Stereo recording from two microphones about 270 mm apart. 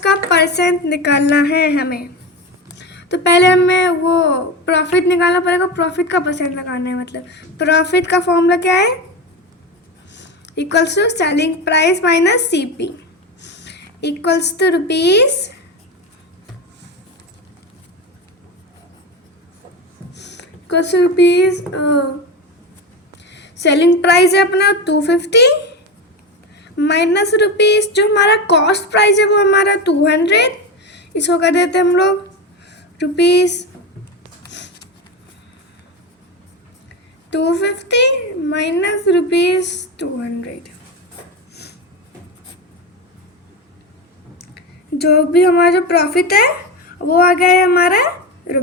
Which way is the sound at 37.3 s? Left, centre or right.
Left.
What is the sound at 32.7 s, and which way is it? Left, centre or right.
Speech, left.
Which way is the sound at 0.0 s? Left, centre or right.
Left.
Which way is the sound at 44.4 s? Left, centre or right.
Left.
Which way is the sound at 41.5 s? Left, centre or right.
Left.